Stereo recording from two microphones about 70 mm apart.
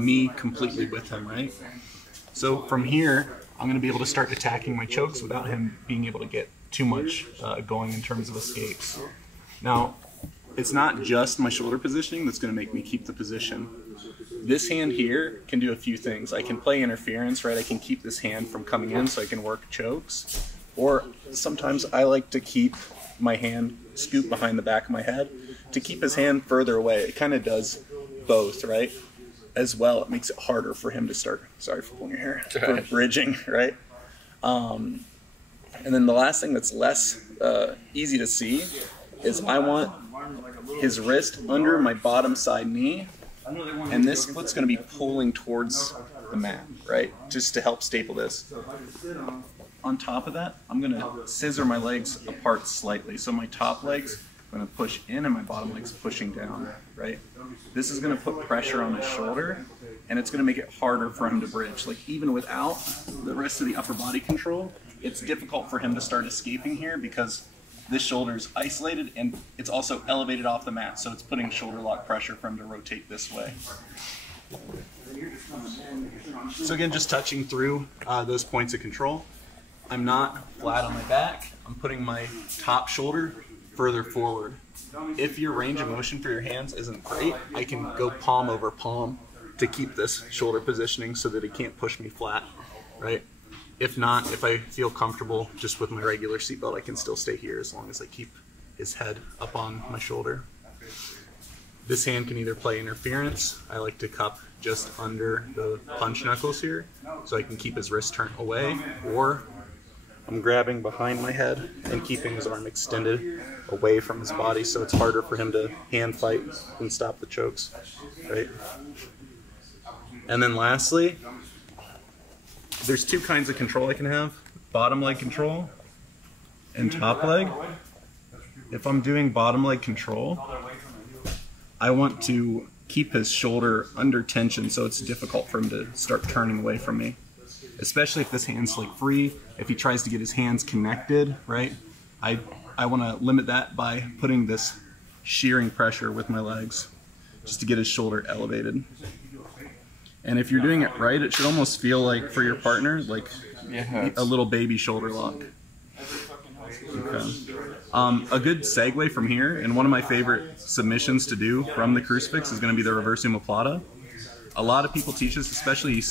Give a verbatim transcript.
me completely with him, right? So from here, I'm going to be able to start attacking my chokes without him being able to get too much uh, going in terms of escapes. Now, it's not just my shoulder positioning that's going to make me keep the position. This hand here can do a few things. I can play interference, right? I can keep this hand from coming in so I can work chokes. Or sometimes I like to keep my hand scooped behind the back of my head to keep his hand further away. It kind of does both, right? As well, it makes it harder for him to start, sorry for pulling your hair, for bridging, right? Um, and then the last thing that's less uh, easy to see is I want his wrist under my bottom side knee, and this foot's going to be pulling towards the mat, right? Just to help staple this. On top of that, I'm going to scissor my legs apart slightly. So my top legs, I'm going to push in and my bottom leg's pushing down, right? This is going to put pressure on his shoulder, and it's going to make it harder for him to bridge. Like even without the rest of the upper body control, it's difficult for him to start escaping here because this shoulder is isolated and it's also elevated off the mat, so it's putting shoulder lock pressure for him to rotate this way. So again, just touching through uh, those points of control. I'm not flat on my back. I'm putting my top shoulder further forward. If your range of motion for your hands isn't great, I can go palm over palm to keep this shoulder positioning so that it can't push me flat, right? If not, if I feel comfortable just with my regular seatbelt, I can still stay here as long as I keep his head up on my shoulder. This hand can either play interference. I like to cup just under the punch knuckles here so I can keep his wrist turned away, or I'm grabbing behind my head and keeping his arm extended away from his body so it's harder for him to hand fight and stop the chokes, right? And then lastly, there's two kinds of control I can have, bottom leg control and top leg. If I'm doing bottom leg control, I want to keep his shoulder under tension so it's difficult for him to start turning away from me. Especially if this hand's like free, if he tries to get his hands connected, right? I, I want to limit that by putting this shearing pressure with my legs just to get his shoulder elevated. And if you're doing it right, it should almost feel like for your partner, like yeah, a little baby shoulder lock. Okay. Um, a good segue from here, and one of my favorite submissions to do from the crucifix is going to be the reverse omoplata. A lot of people teach this, especially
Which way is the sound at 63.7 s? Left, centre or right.
Left.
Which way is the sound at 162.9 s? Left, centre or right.
Centre.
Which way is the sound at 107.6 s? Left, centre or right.
Centre.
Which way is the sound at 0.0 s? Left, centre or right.
Centre.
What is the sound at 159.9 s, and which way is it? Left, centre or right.
Speech, left.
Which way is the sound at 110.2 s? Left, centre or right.
Centre.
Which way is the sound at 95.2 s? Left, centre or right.
Centre.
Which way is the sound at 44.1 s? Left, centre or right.
Centre.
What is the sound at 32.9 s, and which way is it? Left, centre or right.
Speech, centre.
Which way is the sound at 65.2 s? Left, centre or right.
Centre.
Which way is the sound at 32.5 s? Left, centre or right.
Centre.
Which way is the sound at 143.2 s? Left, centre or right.
Left.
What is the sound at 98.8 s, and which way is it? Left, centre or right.
Speech, centre.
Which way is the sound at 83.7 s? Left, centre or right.
Centre.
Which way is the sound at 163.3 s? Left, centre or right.
Left.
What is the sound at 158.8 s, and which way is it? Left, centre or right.
Speech, left.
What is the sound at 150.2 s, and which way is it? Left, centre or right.
Speech, left.